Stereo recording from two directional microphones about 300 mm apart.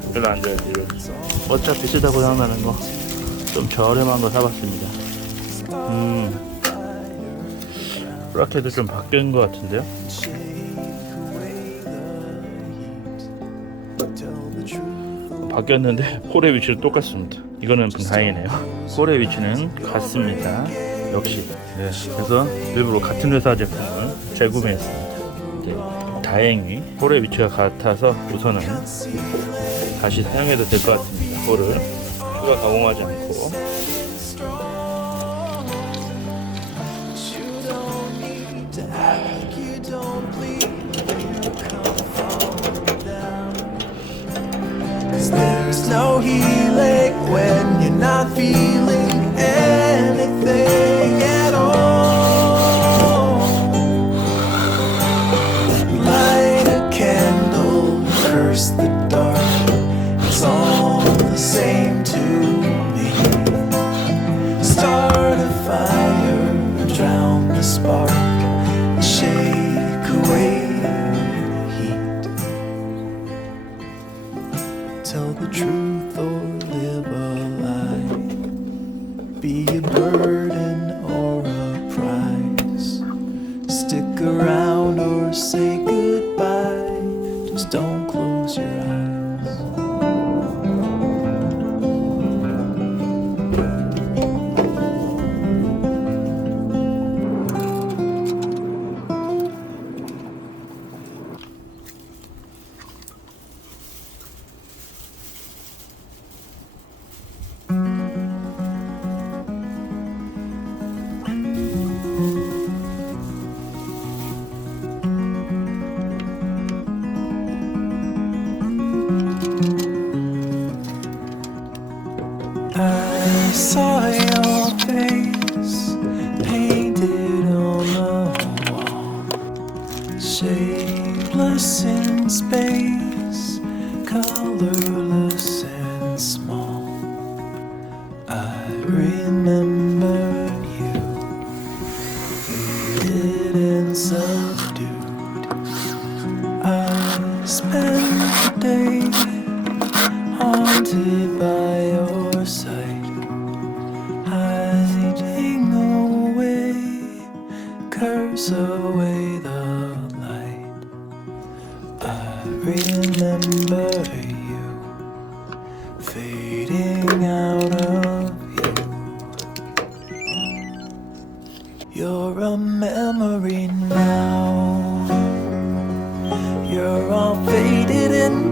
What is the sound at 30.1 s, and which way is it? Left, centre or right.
Speech, centre.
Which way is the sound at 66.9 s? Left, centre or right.
Centre.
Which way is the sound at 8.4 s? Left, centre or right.
Centre.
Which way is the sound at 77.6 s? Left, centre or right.
Centre.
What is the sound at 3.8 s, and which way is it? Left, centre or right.
Speech, centre.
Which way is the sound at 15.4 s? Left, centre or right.
Centre.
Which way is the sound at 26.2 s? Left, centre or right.
Centre.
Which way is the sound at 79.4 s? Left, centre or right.
Centre.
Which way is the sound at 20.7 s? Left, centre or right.
Centre.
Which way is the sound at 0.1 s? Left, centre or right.
Centre.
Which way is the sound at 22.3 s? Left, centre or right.
Centre.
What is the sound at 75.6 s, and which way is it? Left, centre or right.
Music, centre.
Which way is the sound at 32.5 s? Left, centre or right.
Centre.